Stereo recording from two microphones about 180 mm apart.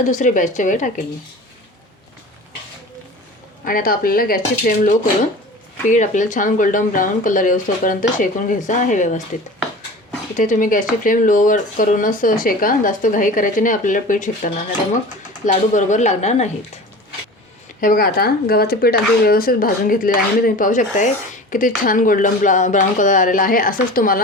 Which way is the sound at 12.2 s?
50° left (ahead or behind).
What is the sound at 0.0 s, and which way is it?
Speech, 45° left (ahead or behind).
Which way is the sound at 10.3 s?
45° left (ahead or behind).